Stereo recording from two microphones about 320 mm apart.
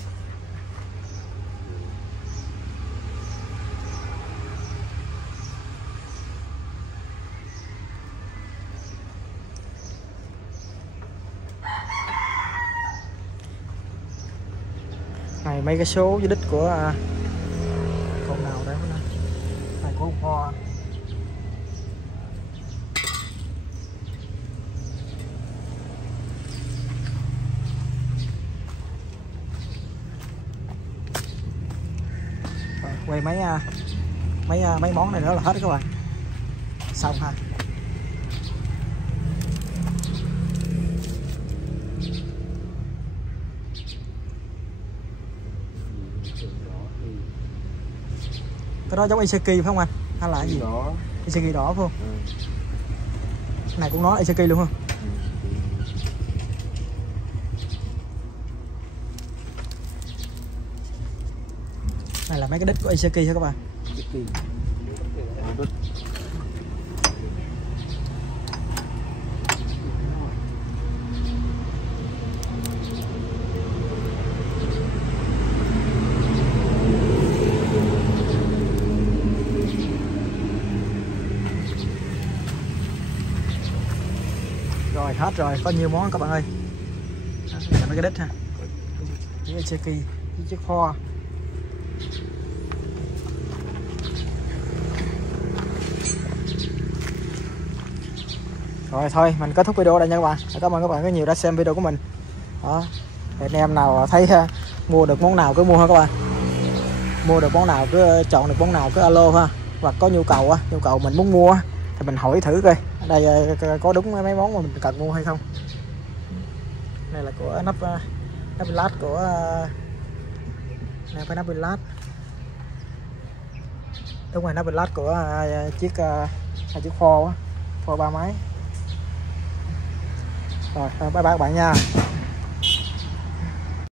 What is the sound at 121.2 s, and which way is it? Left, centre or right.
Speech, centre.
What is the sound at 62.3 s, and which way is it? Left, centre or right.
Speech, centre.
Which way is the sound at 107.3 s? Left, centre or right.
Right.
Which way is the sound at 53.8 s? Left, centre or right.
Centre.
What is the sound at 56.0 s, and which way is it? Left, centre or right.
Vehicle, left.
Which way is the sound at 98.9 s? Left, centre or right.
Centre.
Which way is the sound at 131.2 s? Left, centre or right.
Centre.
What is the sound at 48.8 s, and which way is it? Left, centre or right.
Speech, centre.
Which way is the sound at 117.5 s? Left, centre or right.
Centre.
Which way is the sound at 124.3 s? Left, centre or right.
Centre.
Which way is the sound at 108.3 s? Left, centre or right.
Centre.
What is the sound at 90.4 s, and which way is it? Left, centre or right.
Speech, centre.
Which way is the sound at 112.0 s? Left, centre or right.
Centre.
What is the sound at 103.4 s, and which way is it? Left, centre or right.
Speech, centre.